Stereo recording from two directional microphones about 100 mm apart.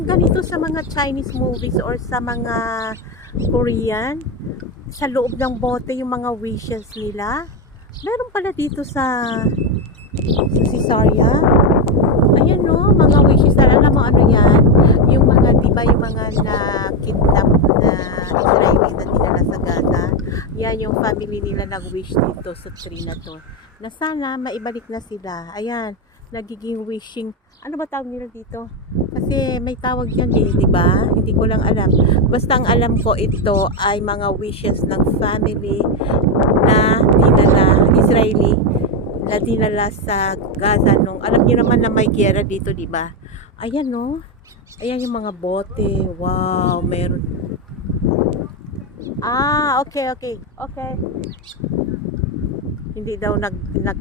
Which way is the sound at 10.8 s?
50° left (ahead or behind).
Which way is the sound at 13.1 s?
45° left (ahead or behind).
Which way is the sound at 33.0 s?
75° left (ahead or behind).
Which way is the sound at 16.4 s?
40° left (ahead or behind).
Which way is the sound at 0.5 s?
35° left (ahead or behind).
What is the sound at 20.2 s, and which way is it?
Speech, 35° left (ahead or behind).